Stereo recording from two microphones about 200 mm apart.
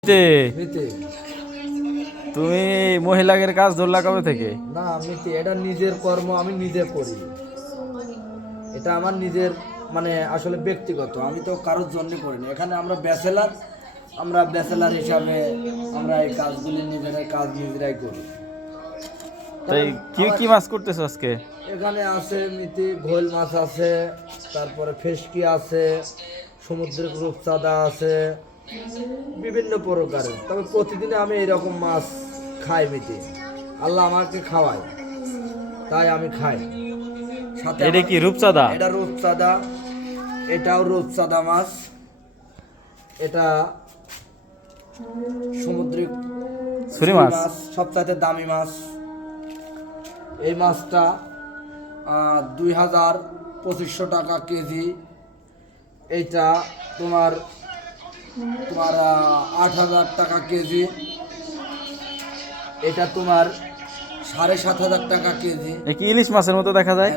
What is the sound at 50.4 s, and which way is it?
A man's voice, 25° right (ahead or behind).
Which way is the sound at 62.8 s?
20° right (ahead or behind).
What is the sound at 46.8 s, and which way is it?
Speech, 15° right (ahead or behind).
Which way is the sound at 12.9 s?
35° right (ahead or behind).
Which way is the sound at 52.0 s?
45° right (ahead or behind).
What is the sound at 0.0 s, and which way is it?
Speech, 5° right (ahead or behind).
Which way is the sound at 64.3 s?
35° right (ahead or behind).